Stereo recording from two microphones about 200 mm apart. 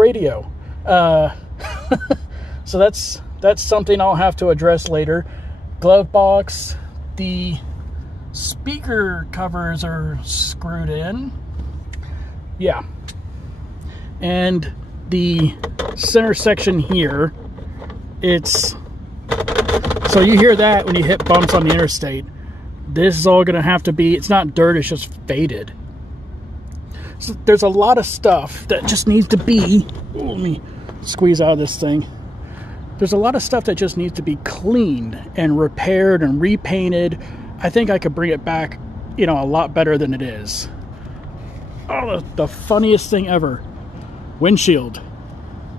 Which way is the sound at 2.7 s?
Centre (ahead or behind).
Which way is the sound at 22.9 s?
10° right (ahead or behind).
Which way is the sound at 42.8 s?
30° left (ahead or behind).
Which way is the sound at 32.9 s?
10° right (ahead or behind).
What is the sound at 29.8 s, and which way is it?
Speech, 25° right (ahead or behind).